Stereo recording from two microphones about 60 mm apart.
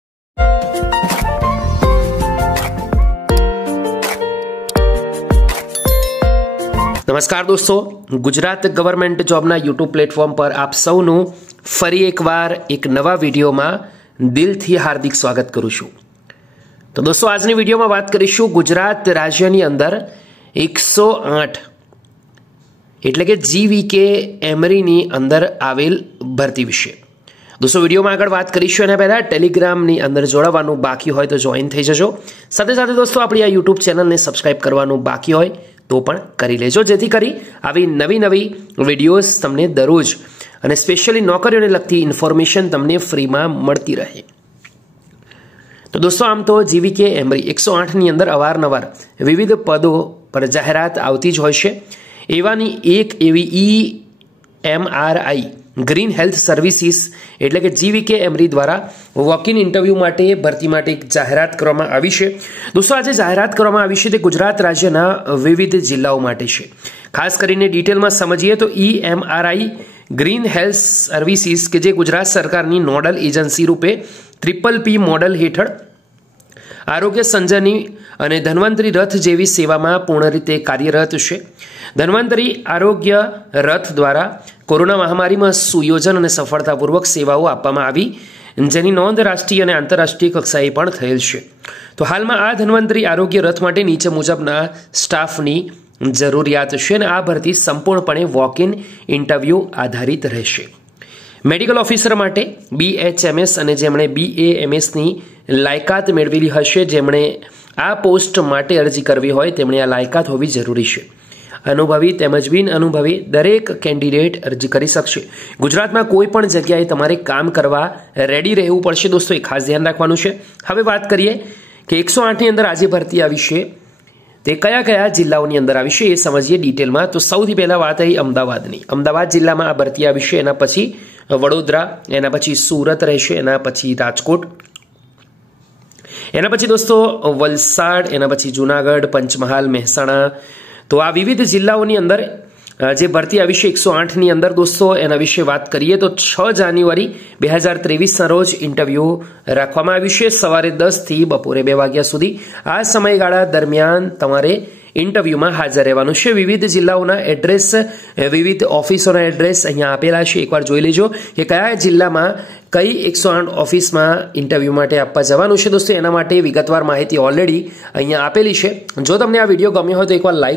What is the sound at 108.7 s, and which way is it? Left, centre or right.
Speech, left.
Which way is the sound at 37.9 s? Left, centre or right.
Centre.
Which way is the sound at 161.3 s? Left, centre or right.
Left.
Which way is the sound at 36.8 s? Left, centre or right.
Left.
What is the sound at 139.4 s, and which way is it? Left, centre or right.
A man's voice, left.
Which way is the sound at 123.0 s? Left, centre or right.
Left.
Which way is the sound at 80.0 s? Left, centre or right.
Left.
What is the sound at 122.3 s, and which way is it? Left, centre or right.
Speech, left.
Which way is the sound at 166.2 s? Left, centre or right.
Left.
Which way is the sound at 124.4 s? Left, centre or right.
Left.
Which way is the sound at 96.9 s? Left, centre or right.
Centre.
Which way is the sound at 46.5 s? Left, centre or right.
Left.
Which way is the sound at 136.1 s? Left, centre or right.
Left.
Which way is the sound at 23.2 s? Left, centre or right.
Centre.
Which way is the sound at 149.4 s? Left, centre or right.
Centre.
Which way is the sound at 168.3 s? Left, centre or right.
Left.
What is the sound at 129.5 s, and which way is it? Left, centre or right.
A man's voice, left.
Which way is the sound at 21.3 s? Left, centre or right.
Centre.